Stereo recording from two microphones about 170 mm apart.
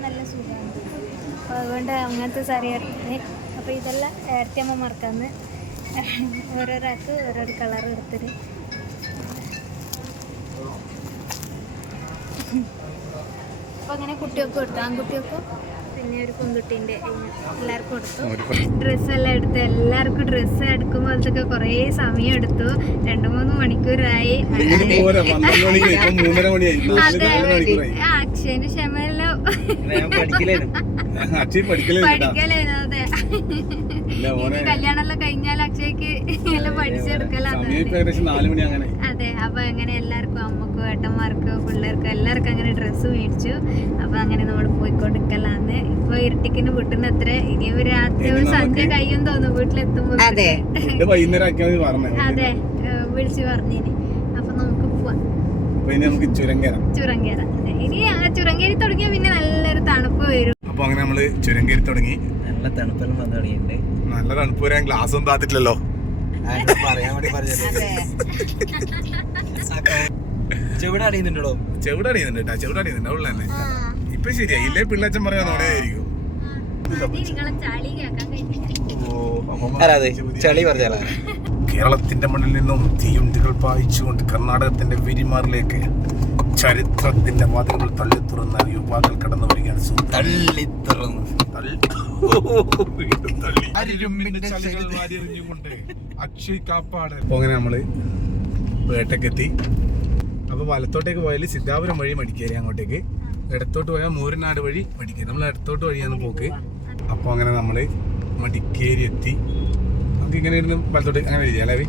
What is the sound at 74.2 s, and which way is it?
Speech, 5° right (ahead or behind).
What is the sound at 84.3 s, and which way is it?
Speech, 15° left (ahead or behind).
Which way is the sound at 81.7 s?
10° left (ahead or behind).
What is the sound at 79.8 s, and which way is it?
Speech, 65° right (ahead or behind).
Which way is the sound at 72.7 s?
5° right (ahead or behind).